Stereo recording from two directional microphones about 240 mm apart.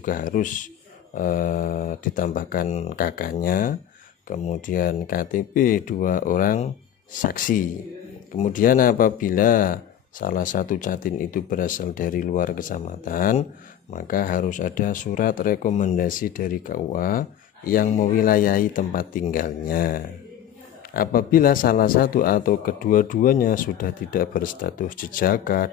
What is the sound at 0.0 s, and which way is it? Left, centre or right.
Speech, left.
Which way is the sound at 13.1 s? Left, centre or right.
Left.